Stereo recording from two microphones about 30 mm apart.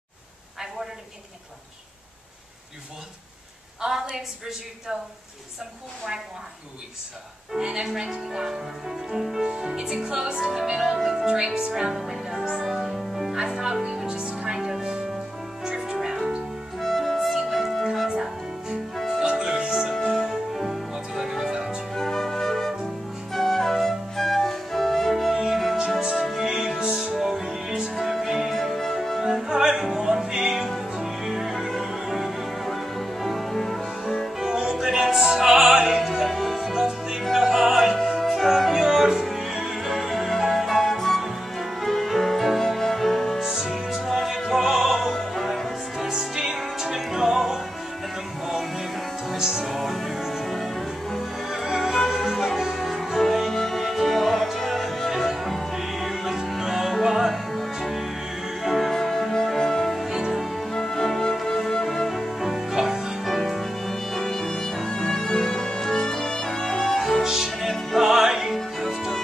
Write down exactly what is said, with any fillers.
I've ordered a picnic lunch. You've what? Olives, prosciutto, some cool white wine. Luisa. And I'm renting it out for the day. It's enclosed in the middle with drapes around the windows. I thought we would just kind of drift around, see what comes up. Oh, Luisa. What would I do without you? Just be so easy to be when I'm wanting with you. Open inside and with nothing to hide from your view. Seems long ago I was destined to know, and the moment I saw you, I thought I'd be with no one but you. Carla. Passionate light.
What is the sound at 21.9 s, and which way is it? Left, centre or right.
Flute, centre.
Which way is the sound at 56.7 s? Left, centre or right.
Centre.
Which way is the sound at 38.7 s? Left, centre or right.
Centre.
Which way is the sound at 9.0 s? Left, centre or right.
Centre.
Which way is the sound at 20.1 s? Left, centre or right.
Centre.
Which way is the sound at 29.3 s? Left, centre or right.
Centre.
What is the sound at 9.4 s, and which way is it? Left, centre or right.
Speech, right.